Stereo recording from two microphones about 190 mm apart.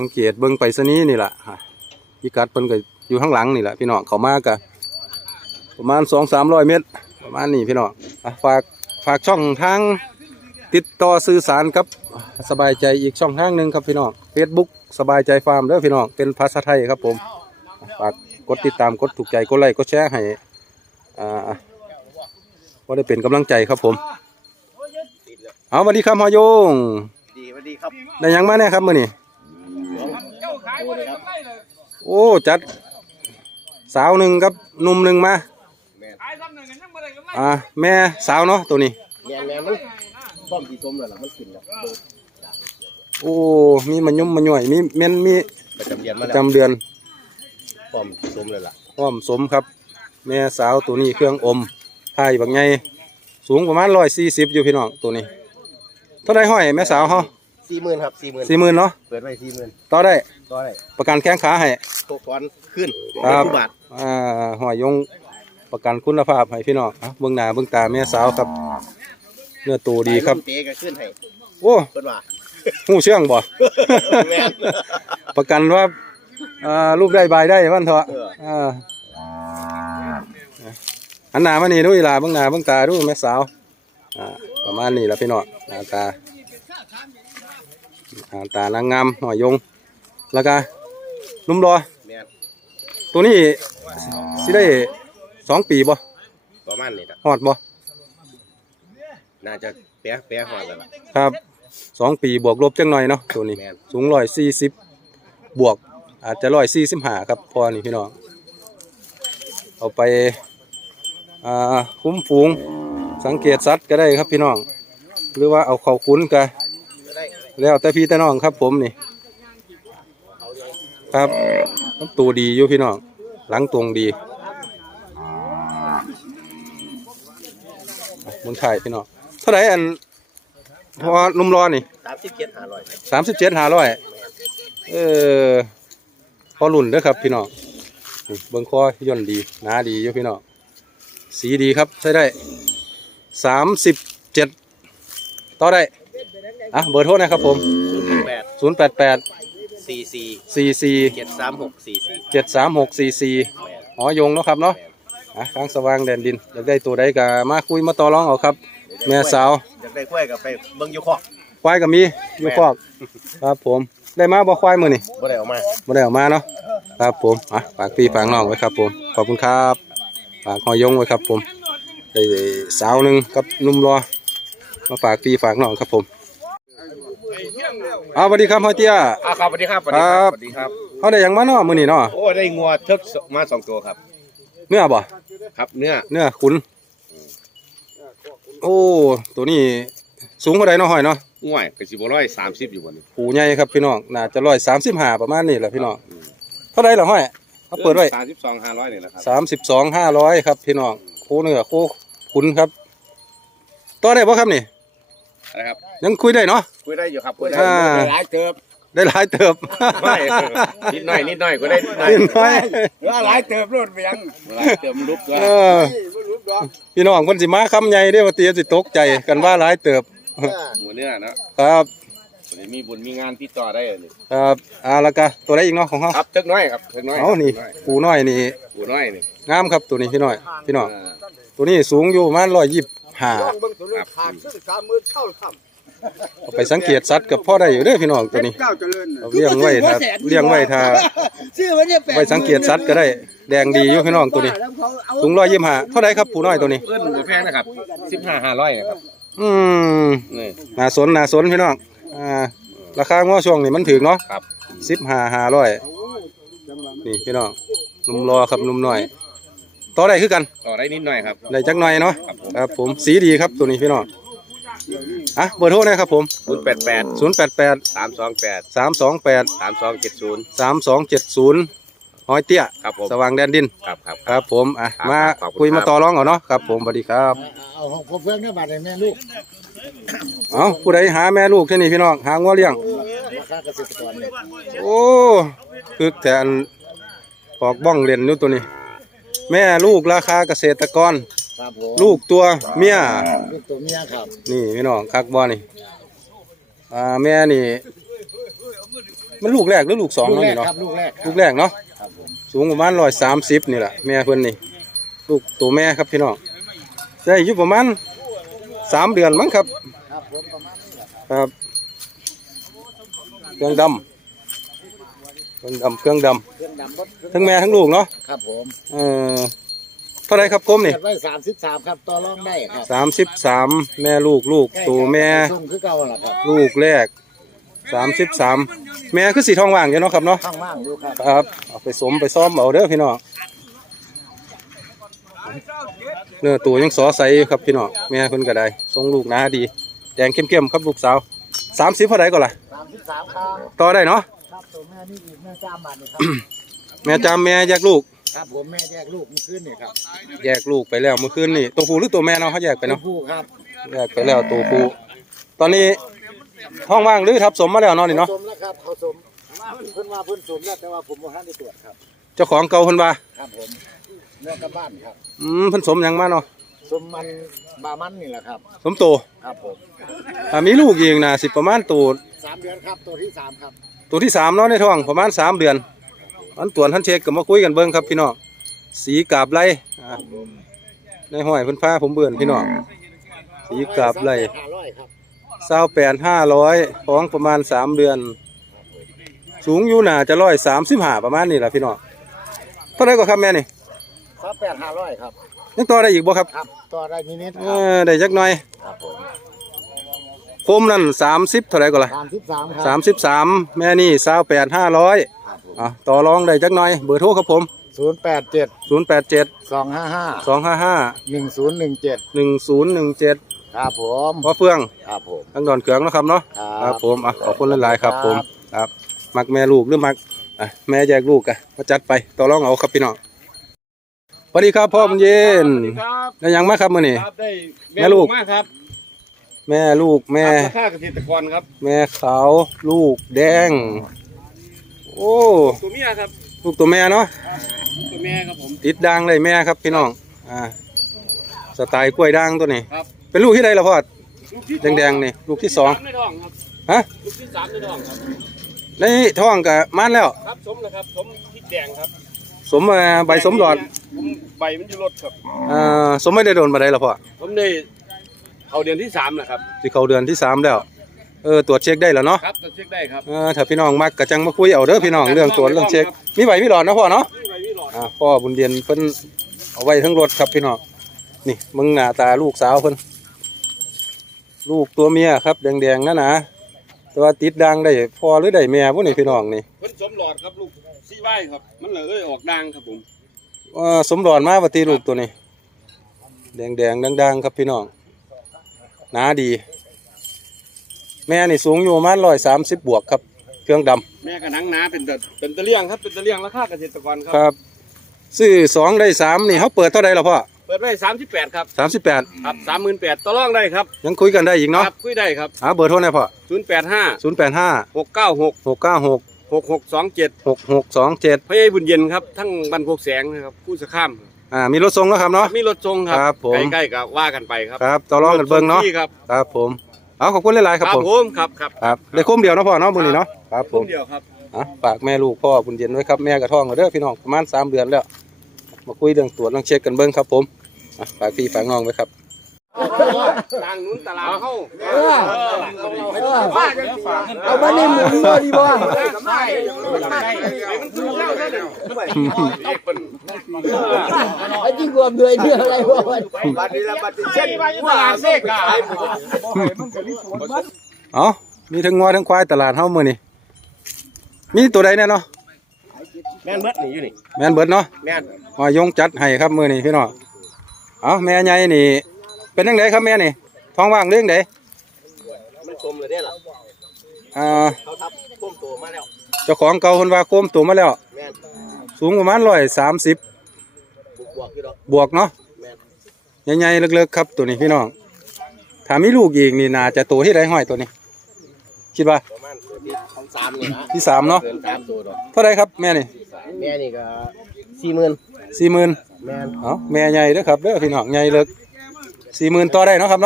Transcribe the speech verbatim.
สังเกตเบิ้งไปซะนี้นี่แหละพิกัดเพิ่นก็อยู่ข้างหลังนี่แหละพี่น้องเขามากะประมาณสองสามร้อยเมตรประมาณนี้พี่น้องฝากฝากช่องทางติดต่อสื่อสารกับสบายใจอีกช่องทางหนึ่งครับพี่น้อง เฟซบุ๊ก สบายใจฟาร์มเด้อพี่น้องเป็นภาษาไทยครับผมฝากกดติดตามกดถูกใจกดไลค์กดแชร์ให้อ่าก็ได้เป็นกำลังใจครับผมเอาสวัสดีครับฮอยงดีสวัสดีครับได้ยังมาแน่ครับมื้อนี้โอ้จัดสาวหนึ่งครับหนุ่มหนึ่งมาอ่าแม่สาวเนาะตัวนี้แม่แม่มันป้อมสีส้มเลยล่ะมันขึ้นแล้วโอ้มีมันยุ่มมันย่อยมีแม่นมีประจำเดือนมาแล้วประจำเดือนป้อมสีส้มเลยล่ะป้อมสมครับแม่สาวตัวนี้เครื่องอมไทยบางไงสูงประมาณร้อยสี่สิบอยู่พี่น้องตัวนี้เท่าไรห้อยแม่สาวเขาสี่หมื่นครับสี่หมื่นสี่หมื่นเนาะเปิดไว้สี่หมื่นต่อได้ต่อได้ประกันแข้งขาให้โคก้อนขึ้นครับอ่าหอยยงประกันคุณภาพให้พี่น้องเบื้องหน้าเบื้องตาแม่สาวครับเนื้อตัวดีครับเตะก็ขึ้นให้โอ้เปิดว่าหูเชื่องบ่ประกันว่าอ่ารูปได้ใบได้บ้านเถอะอ่าอันหน้ามานี่ดูอีหล่าเบื้องหน้าเบื้องตาดูแม่สาวอ่าประมาณนี้แหละพี่น้องหน้าตาหน้าตานางงามหอยยงแล้วก็นุ่มรอตัวนี้สิได้สองปีบ่ประมาณนี้ครับหอดบ่น่าจะแปะแปะหอดแล้วครับสองปีบวกลบจังหน่อยเนาะตัวนี้สูงร้อยสี่สิบบวกอาจจะร้อยสี่สิบห้าครับพอนี่พี่น้องเอาไปอ่าคุ้มฝูงสังเกตสัตว์ก็ได้ครับพี่น้องหรือว่าเอาเข้าคุ้นกันแล้วแต่พี่แต่น้องครับผมนี่ครับตัวดีอยู่พี่น้องหลังตรงดีเมืองไทยพี่น้องเท่าไหร่อันพอนุ่มร้อนนี่สามสิบเจ็ดห้าร้อยสามสิบเจ็ดห้าร้อยเออพอหลุ่นเด้อครับพี่น้องเบื้องคอย่นดีหนาดีอยู่พี่น้องสีดีครับใช้ได้สามสิบเจ็ดต่อได้อ่ะเบอร์โทรนะครับผมศูนย์แปดแปดสี่สี่สี่สี่เจ็ดสามหกสี่สี่เจ็ดสามหกสี่สี่หอยงเนาะครับเนาะอ่ะข้างสว่างแดนดินอยากได้ตัวใดก็มาคุยมาต่อรองเอาครับแม่สาวอยากได้กล้วยกับไปเบิ้งยูคอกควายกับมียูคอก ครับผมได้มาบ่ควายมือนี่บ่ได้ออกมาบ่ได้ออกมาเนาะครับผมอ่ะฝากพี่ฝากน้องไว้ครับผมขอบคุณครับฝากหอยยงไว้ครับผมได้สาวหนึ่งกับนุ่มรอมาฝากพี่ฝากน้องครับผมอ้าวสวัสดีครับหอยเตี้ยอ้าวครับสวัสดีครับสวัสดีครับเขาได้ยังมาเนาะมือนี่เนาะโอ้ได้งัวเทิกมาสองตัวครับเนื้อบ่ครับเนื้อเนื้อขุนโอ้ตัวนี้สูงเท่าไรเนาะหอยเนาะง่วยกระสิบร้อยสามสิบอยู่บนนี้หูใหญ่ครับพี่น้องน่าจะร้อยสามสิบห้าประมาณนี้แหละพี่น้องเท่าไรเหรอหอยเขาเปิดไว้สามสิบสองห้าร้อยนี่แหละครับสามสิบสองห้าร้อยครับพี่น้องโคเนื้อโคขุนครับต่อได้ป่ะครับนี่อะไรครับยังคุยได้เนาะคุยได้อยู่ครับคุยได้หลายเติบได้หลายเติบนิดหน่อยนิดหน่อยก็ได้นิดหน่อยหลายเติบรถไปยังหลายเติบมันลุกก็พี่น้องคนสิมาคำใหญ่ได้มาเตียสิตกใจกันว่าหลายเติบหมูเนื้อนะครับมีบุญมีงานที่ต่อได้เลยครับอ่าแล้วก็ตัวได้อีกเนาะของเขาครับเทิกน้อยครับเทิกน้อยเอานี่ปูน้อยนี่ปูน้อยนี่งามครับตัวนี้พี่น้อยพี่น้องตัวนี้สูงอยู่ประมาณร้อยยี่สิบห้าไปสังเกตสัตว์กับพ่อได้อยู่เด้อพี่น้องตัวนี้เลี้ยงไว้ถ้าเลี้ยงไว้ถ้าไปสังเกตสัตว์ก็ได้แดงดีอยู่พี่น้องตัวนี้สูงร้อยยี่สิบห้าเท่าไรครับปูน้อยตัวนี้เพื่อนหัวแพงนะครับสิบห้าห้าร้อยนะครับอืมนาสนนาสนพี่น้องอ่าราคาง้อช่วงนี้มันถึงเนาะครับสิบห้าห้าร้อยนี่พี่น้องนุ่มรอครับนุ่มหน่อยต่อได้คือกันต่อได้นิดหน่อยครับได้จักหน่อยเนาะครับผมสีดีครับตัวนี้พี่น้องอ่ะเบอร์โทรนะครับผมศูนย์แปดแปดศูนย์แปดแปดสามสองแปดสามสองแปดสามสองเจ็ดศูนย์สามสองเจ็ดศูนย์หอยเตี้ยครับผมสว่างแดนดินครับครับครับผมอ่ะมาคุยมาต่อรองเอาเนาะครับผมสวัสดีครับเอาของเพื่อนเนี่ยบาดเลยแม่ลูกเอาผู้ใดหาแม่ลูกที่นี่พี่น้องหางัวเลี้ยงโอ้คือแต่อันออกบ้องเรียนนู่นตัวนี้แม่ลูกราคาเกษตรกรลูกตัวเมียลูกตัวเมียครับนี่พี่น้องคักบอนี่อ่าแม่นี่มันลูกแรกหรือลูกสองเนาะนี่เนาะลูกแรกลูกแรกเนาะสูงประมาณร้อยสามสิบนี่แหละแม่เพื่อนนี่ลูกตัวแม่ครับพี่น้องได้อยู่ประมาณสามเดือนมั้งครับครับ เครื่องดำเครื่องดำเครื่องดำทั้งแม่ทั้งลูกเนาะครับผมเออเท่าไรครับก้มนี่ได้สามสิบสามครับต่อรองได้ครับสามสิบสามแม่ลูกลูกตัวแม่คือเก่าแหละครับลูกแรกสามสิบสามแม่คือสีทองว่างอยู่เนาะครับเนาะทองว่างอยู่ครับครับเอาไปสมไปซ้อมเอาเด้อพี่น้องเนื้อตัวยังสอใสครับพี่น้องแม่เพิ่นก็ได้ทรงลูกหนาดีแดงเข้มๆครับลูกสาวสามสิบเท่าไรก่อนล่ะสามสิบสามครับต่อได้เนาะครับตัวแม่นี่อีกแม่จามบาทนี่ครับแม่จามแม่แยกลูกครับผมแม่แยกลูกเมื่อคืนนี่ครับแยกลูกไปแล้วเมื่อคืนนี่ตัวผู้หรือตัวแม่เนาะเขาแยกไปเนาะตัวผู้ครับแยกไปแล้วตัวผู้ตอนนี้ท้องว่างหรือทับสมมาแล้วเนาะนี่เนาะสมแล้วครับเขาสมเพิ่นว่าเพิ่นสมแล้วแต่ว่าผมบ่ทันได้ตรวจครับเจ้าของเก่าเพิ่นว่าครับผมเนื้อกระบ้านครับอืมเพิ่นสมยังมาเนาะสมมันบามันนี่แหละครับสมโตครับผมอ่ามีลูกเองนะสิประมาณตัวสามเดือนครับตัวที่สามครับตัวที่สามเนาะในท้องประมาณสามเดือนอันตรวจท่านเช็คกับมาคุยกันเบิ้งครับพี่น้องสีกาบไรในห้อยเพิ่นพาผมเบื่อพี่น้องสีกาบไรเศร้าแปดห้าร้อยท้องประมาณสามเดือนสูงอยู่หนาจะร้อยสามสิบห้าประมาณนี้แหละพี่น้องเท่าไรก็ครับแม่นี่เศร้าแปดห้าร้อยครับยังต่อได้อีกบ่ครับครับต่อได้นิดๆครับได้จักหน่อยโคมนั่นสามสิบเท่าไรก็ล่ะสามสิบสามครับสามสิบสามแม่นี่เศร้าแปดห้าร้อยอ่ะต่อรองได้จักหน่อยเบอร์โทรครับผมศูนย์แปดเจ็ดศูนย์แปดเจ็ดสองห้าห้าสองห้าห้าหนึ่งศูนย์หนึ่งเจ็ดหนึ่งศูนย์หนึ่งเจ็ดครับผมพ่อเฟื่องครับผมทั้งดอนเขืองนะครับเนาะครับผมอ่ะขอบคุณหลายๆครับผมครับมักแม่ลูกหรือมักอ่ะแม่แยกลูกกันมาจัดไปต่อรองเอาครับพี่น้องสวัสดีครับพ่อมันเย็นได้ยังมาครับมื่อนี้แม่ลูกมาครับแม่ลูกแม่ข้าเกษตรกรครับแม่ขาวลูกแดงโอ้ตัวเมียครับลูกตัวแม่เนาะตัวแม่ครับผมติดด่างเลยแม่ครับพี่น้องอ่าสไตล์กล้วยด่างตัวนี้เป็นลูกที่ใดล่ะพ่อแดงแดงนี่ลูกที่สองในท้องครับฮะลูกที่สามในท้องครับในท้องกับมันแล้วครับสมนะครับสมที่แดงครับสมมาใบสมหลอดใบมันอยู่รถครับอ่าสมไม่ได้โดนมาได้ล่ะพ่อสมได้เขาเดือนที่สามนะครับที่เขาเดือนที่สามแล้วเออตรวจเช็คได้แล้วเนาะครับตรวจเช็คได้ครับเออถ้าพี่น้องมักกระจังมาคุยเอาเด้อพี่น้องเรื่องตรวจเรื่องเช็คมีใบมีหลอดนะพ่อเนาะมีใบมีหลอดอ่าพ่อบุญเรียนเพิ่นเอาไว้ทั้งรถครับพี่น้องนี่มึงหน้าตาลูกสาวเพิ่นลูกตัวเมียครับแดงๆนั่นนะตัวติดดังได้พ่อหรือได้แม่พวกนี้พี่น้องนี่เพิ่นสมหลอดครับลูกซีไว้ครับมันเลยออกดังครับผมอ่าสมหลอดมาปฏิลูกตัวนี้แดงๆดังๆครับพี่น้องหนาดีแม่นี่สูงอยู่ประมาณร้อยสามสิบบวกครับเครื่องดำแม่กับหนังหนาเป็นตะเป็นตะเลี่ยงครับเป็นตะเลี่ยงราคาเกษตรกรครับครับซื้อสองได้สามนี่เขาเปิดเท่าไรล่ะพ่อเปิดไว้สามสิบแปดครับสามสิบแปดครับสามหมื่นแปดต่อรองได้ครับยังคุยกันได้อีกเนาะคุยได้ครับหาเบอร์โทรหน่อยพ่อศูนย์แปดห้าศูนย์แปดห้าหกเก้าหกหกเก้าหกหกหกสองเจ็ดหกหกสองเจ็ดพญาบุญเย็นครับทั้งบ้านโคกแสงนะครับผู้สะข้ามอ่ามีรถทรงแล้วครับเนาะมีรถทรงครับใกล้ๆกับว่ากันไปครับครับต่อรองกันเบิ้งเนาะครับผมเอาขอบคุณหลายๆครับผมครับครับครับได้คุ้มเดียวนะพ่อเนาะบุญนี่เนาะครับผมเดียวครับอ่ะฝากแม่ลูกพ่อบุญเย็นไว้ครับแม่กระท้องเด้อพี่น้องประมาณสามเดือนแล้วมาคุยเรื่องตรวจเรื่องเช็คกันเบิ้งครับผมฝากพี่ฝากน้องไว้ครับทางนู้นตลาดเข้าเอาบ้านนี้หมุนมาดีบ้างไอ้จริงกว่าเบื่อเบื่ออะไรวะบ้านนี้ละบ้านที่เช่นว่าเสกอะอ๋อมีทั้งงอทั้งควายตลาดเข้ามือนี่มีตัวใดแน่เนาะแม่นเบิร์ดนี่อยู่นี่แม่นเบิร์ดเนาะแม่นมายงจัดให้ครับมือนี่พี่น้องอ๋อแม่ใหญ่นี่เป็นยังไงครับแม่นี่ท้องว่างเรื่องไหนมันกลมเลยได้หรออ่าเขาทับโค้มตัวมาแล้วเจ้าของเก่าคนว่าโค้มตัวมาแล้วสูงประมาณร้อยสามสิบบวกบวกเนาะใหญ่ๆเล็กๆครับตัวนี้พี่น้องถ้ามีลูกอีกนี่น่าจะโตที่ไรห้อยตัวนี้คิดว่าที่สามนี่นะที่สามเนาะเท่าไรครับแม่นี่แม่นี่ก็สี่หมื่นสี่หมื่นแม่เนาะแม่ใหญ่เด้อครับเด้อพี่น้องใหญ่เล็กสี่หมื่นต่อได้เนาะครับ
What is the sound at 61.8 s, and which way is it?
Speech, 20° right (ahead or behind).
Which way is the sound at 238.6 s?
60° left (ahead or behind).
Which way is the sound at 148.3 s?
Centre (ahead or behind).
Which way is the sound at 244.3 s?
60° left (ahead or behind).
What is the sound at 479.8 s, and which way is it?
Speech, 60° left (ahead or behind).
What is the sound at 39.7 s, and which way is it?
Wind chime, 20° right (ahead or behind).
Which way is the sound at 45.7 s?
50° left (ahead or behind).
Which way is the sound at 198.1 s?
70° right (ahead or behind).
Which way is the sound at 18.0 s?
15° right (ahead or behind).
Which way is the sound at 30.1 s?
20° right (ahead or behind).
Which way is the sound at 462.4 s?
65° right (ahead or behind).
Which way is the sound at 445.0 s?
5° right (ahead or behind).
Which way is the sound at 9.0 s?
5° left (ahead or behind).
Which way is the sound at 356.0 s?
15° left (ahead or behind).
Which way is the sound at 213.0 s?
35° right (ahead or behind).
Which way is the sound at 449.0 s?
5° right (ahead or behind).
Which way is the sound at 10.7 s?
10° right (ahead or behind).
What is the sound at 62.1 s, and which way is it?
Speech, 45° left (ahead or behind).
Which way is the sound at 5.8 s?
20° right (ahead or behind).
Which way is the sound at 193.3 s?
5° right (ahead or behind).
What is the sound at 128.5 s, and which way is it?
Speech, centre (ahead or behind).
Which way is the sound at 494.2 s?
60° left (ahead or behind).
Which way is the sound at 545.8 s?
25° left (ahead or behind).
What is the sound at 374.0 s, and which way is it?
Speech, 10° right (ahead or behind).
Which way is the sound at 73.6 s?
35° left (ahead or behind).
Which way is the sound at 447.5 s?
25° right (ahead or behind).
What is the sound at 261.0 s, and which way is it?
Speech, 65° right (ahead or behind).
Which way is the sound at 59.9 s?
15° right (ahead or behind).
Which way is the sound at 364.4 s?
60° right (ahead or behind).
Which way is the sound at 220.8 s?
55° right (ahead or behind).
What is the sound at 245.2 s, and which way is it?
Speech, 5° right (ahead or behind).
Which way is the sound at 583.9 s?
10° right (ahead or behind).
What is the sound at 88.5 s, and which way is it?
A man's voice, centre (ahead or behind).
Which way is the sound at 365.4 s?
10° right (ahead or behind).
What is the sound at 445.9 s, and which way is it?
Speech, 45° right (ahead or behind).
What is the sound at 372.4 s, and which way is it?
Wind chime, 45° right (ahead or behind).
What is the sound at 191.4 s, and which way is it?
Speech, 65° left (ahead or behind).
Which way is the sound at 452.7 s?
5° right (ahead or behind).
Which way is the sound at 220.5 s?
20° right (ahead or behind).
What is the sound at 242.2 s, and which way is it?
Speech, 10° right (ahead or behind).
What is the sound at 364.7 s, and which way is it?
Speech, 40° right (ahead or behind).